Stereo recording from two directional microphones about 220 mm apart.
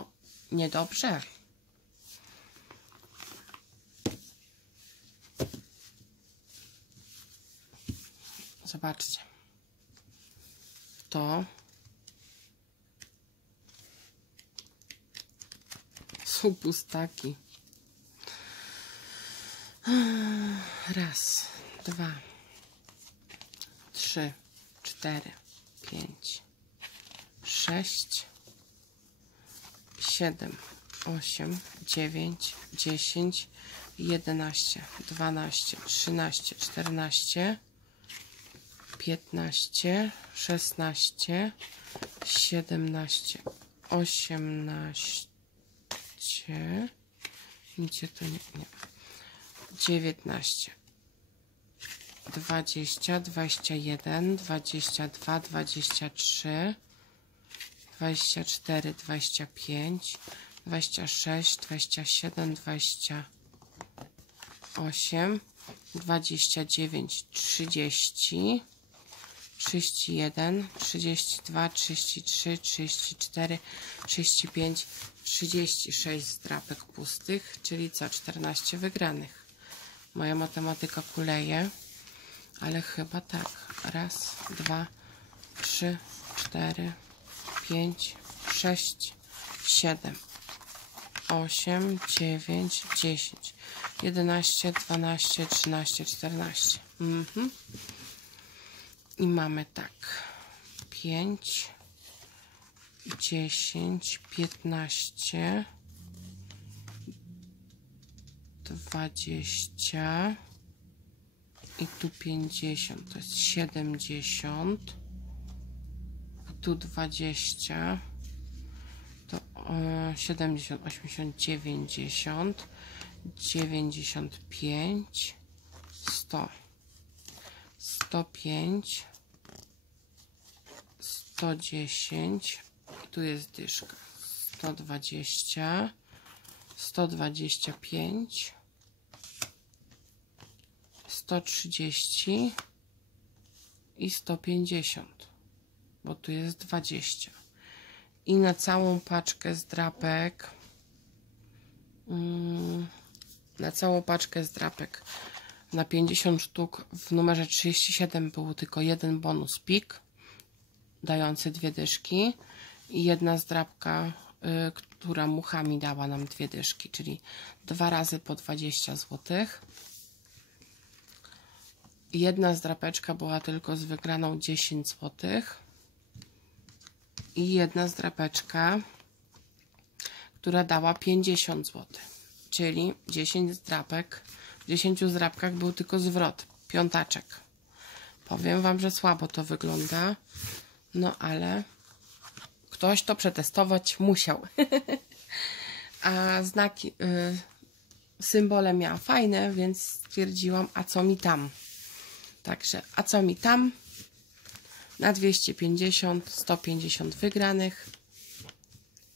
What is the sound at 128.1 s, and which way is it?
Speech, 45° left (ahead or behind).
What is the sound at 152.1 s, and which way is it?
Speech, 40° left (ahead or behind).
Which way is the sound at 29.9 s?
45° left (ahead or behind).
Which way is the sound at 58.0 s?
50° left (ahead or behind).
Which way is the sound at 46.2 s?
45° left (ahead or behind).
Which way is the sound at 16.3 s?
45° left (ahead or behind).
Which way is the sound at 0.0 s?
50° left (ahead or behind).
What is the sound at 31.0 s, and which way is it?
Speech, 45° left (ahead or behind).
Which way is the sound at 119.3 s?
45° left (ahead or behind).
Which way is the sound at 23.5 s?
45° left (ahead or behind).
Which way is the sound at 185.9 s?
45° left (ahead or behind).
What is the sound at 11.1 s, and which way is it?
Speech, 45° left (ahead or behind).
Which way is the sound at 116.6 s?
45° left (ahead or behind).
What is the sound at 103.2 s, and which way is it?
Speech, 45° left (ahead or behind).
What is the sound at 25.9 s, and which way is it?
Speech, 45° left (ahead or behind).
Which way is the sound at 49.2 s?
45° left (ahead or behind).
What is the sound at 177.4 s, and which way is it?
Speech, 50° left (ahead or behind).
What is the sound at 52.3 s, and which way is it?
Speech, 50° left (ahead or behind).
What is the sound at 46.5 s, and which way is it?
Shuffling cards, 45° left (ahead or behind).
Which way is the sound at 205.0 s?
45° left (ahead or behind).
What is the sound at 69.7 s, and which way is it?
Speech, 50° left (ahead or behind).